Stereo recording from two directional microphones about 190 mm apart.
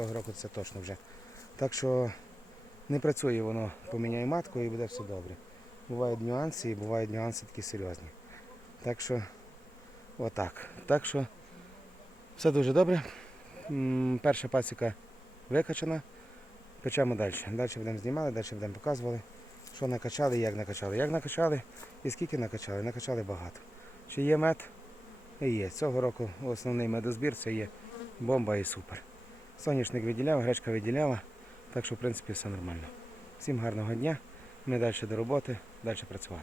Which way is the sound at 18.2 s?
20° left (ahead or behind).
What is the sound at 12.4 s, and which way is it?
Speech, 5° left (ahead or behind).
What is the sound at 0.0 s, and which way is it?
Speech, 15° left (ahead or behind).